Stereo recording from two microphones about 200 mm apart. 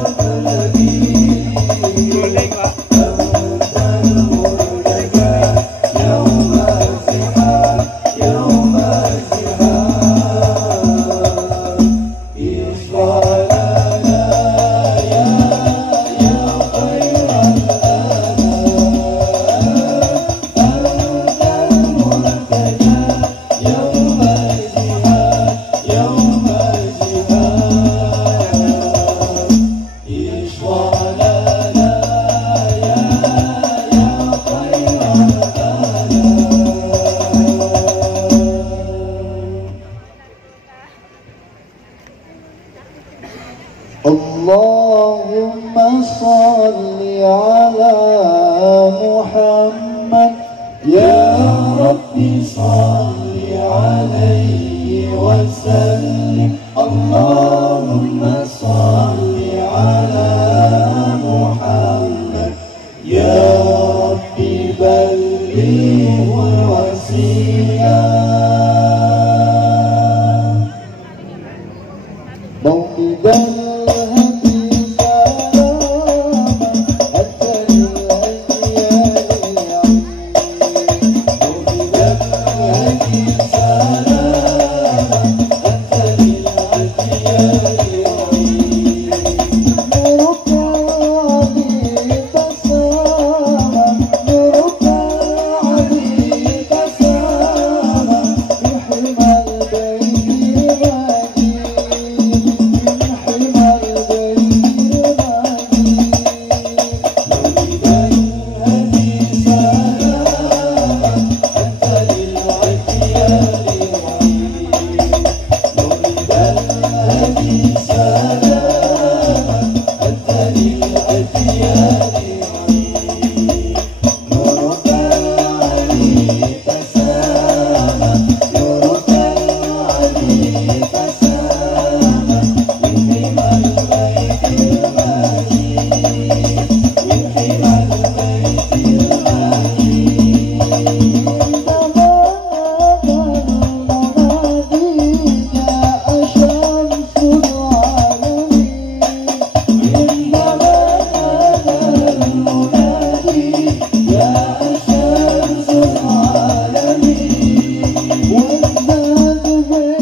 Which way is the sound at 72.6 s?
25° left (ahead or behind).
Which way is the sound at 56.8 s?
25° left (ahead or behind).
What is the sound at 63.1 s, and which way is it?
Mantra, 25° left (ahead or behind).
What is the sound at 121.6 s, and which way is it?
Music, 25° left (ahead or behind).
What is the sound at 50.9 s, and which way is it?
Music, 25° left (ahead or behind).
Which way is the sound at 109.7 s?
45° left (ahead or behind).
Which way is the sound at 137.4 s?
25° left (ahead or behind).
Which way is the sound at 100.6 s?
25° left (ahead or behind).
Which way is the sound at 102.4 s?
25° left (ahead or behind).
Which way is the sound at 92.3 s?
25° left (ahead or behind).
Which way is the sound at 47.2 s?
25° left (ahead or behind).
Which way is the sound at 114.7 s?
25° left (ahead or behind).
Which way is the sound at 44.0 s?
25° left (ahead or behind).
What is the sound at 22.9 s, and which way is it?
Music, 25° left (ahead or behind).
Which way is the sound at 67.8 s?
25° left (ahead or behind).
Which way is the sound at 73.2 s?
25° left (ahead or behind).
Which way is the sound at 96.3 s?
25° left (ahead or behind).